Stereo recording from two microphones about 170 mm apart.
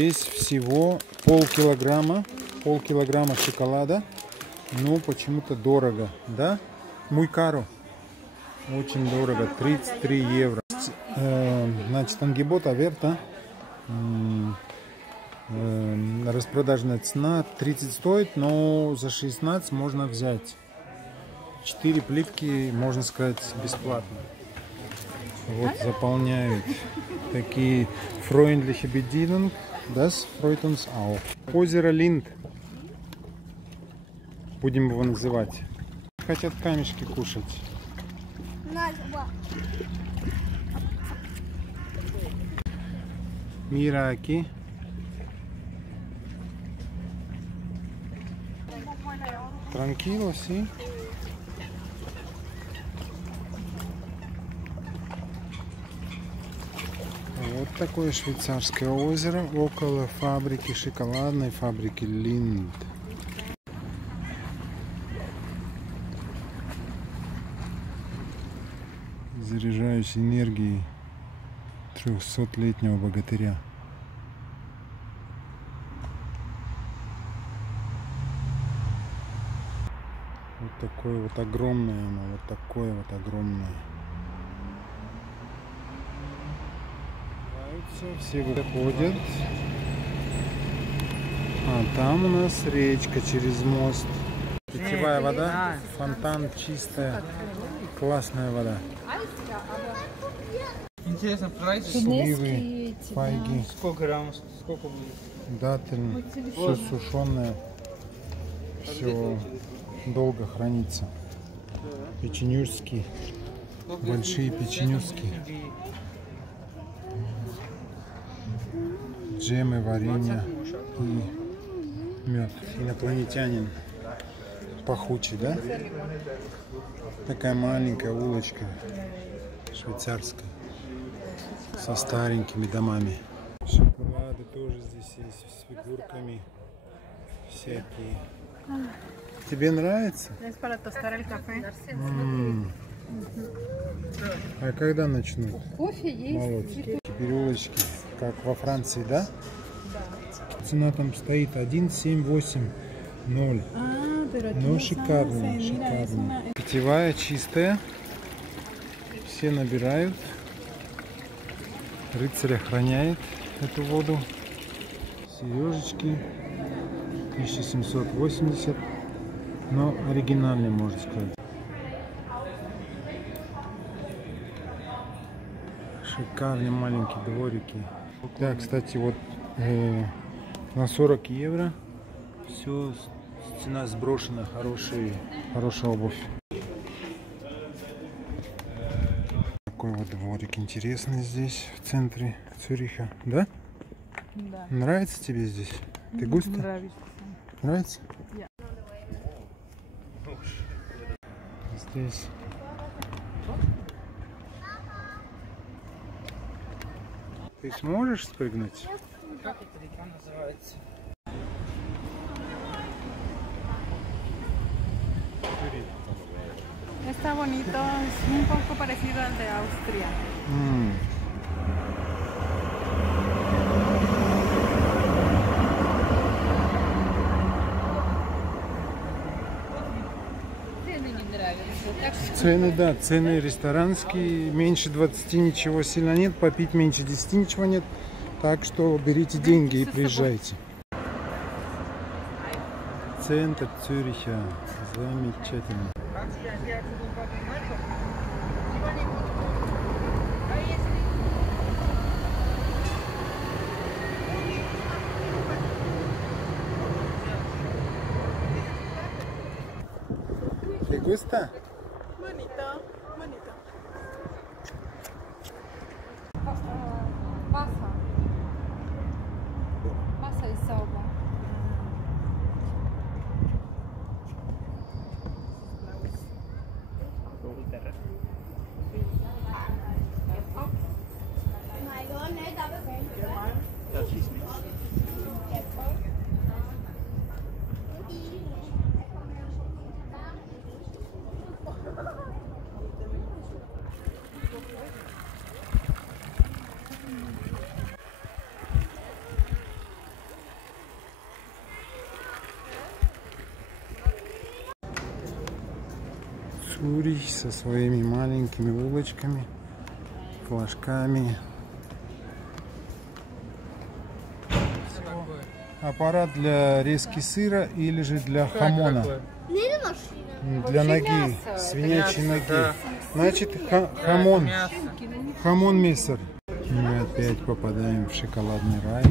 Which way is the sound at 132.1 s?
30° right (ahead or behind).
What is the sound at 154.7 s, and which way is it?
Speech, 40° right (ahead or behind).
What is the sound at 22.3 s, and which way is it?
Speech, 10° right (ahead or behind).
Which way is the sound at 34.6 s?
5° left (ahead or behind).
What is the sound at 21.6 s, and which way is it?
Speech, 25° right (ahead or behind).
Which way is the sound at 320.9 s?
15° right (ahead or behind).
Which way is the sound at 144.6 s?
10° right (ahead or behind).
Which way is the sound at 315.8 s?
15° right (ahead or behind).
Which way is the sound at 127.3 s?
25° right (ahead or behind).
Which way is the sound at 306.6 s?
10° right (ahead or behind).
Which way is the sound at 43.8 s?
5° right (ahead or behind).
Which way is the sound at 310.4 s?
15° right (ahead or behind).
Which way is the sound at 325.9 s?
45° right (ahead or behind).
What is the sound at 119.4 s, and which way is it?
Speech, 5° right (ahead or behind).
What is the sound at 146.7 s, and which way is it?
Speech, 20° right (ahead or behind).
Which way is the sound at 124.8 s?
25° right (ahead or behind).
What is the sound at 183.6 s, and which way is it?
Speech, 10° right (ahead or behind).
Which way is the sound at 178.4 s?
Centre (ahead or behind).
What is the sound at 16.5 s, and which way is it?
Speech, 20° right (ahead or behind).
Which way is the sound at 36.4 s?
5° right (ahead or behind).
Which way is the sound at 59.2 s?
15° right (ahead or behind).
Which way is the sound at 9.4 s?
10° right (ahead or behind).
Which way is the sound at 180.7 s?
10° right (ahead or behind).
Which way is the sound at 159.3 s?
5° right (ahead or behind).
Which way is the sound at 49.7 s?
45° right (ahead or behind).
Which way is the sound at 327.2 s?
10° right (ahead or behind).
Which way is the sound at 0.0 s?
40° right (ahead or behind).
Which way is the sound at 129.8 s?
35° right (ahead or behind).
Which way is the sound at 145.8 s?
Centre (ahead or behind).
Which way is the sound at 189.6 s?
Centre (ahead or behind).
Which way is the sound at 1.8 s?
30° right (ahead or behind).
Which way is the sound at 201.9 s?
5° right (ahead or behind).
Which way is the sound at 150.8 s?
45° right (ahead or behind).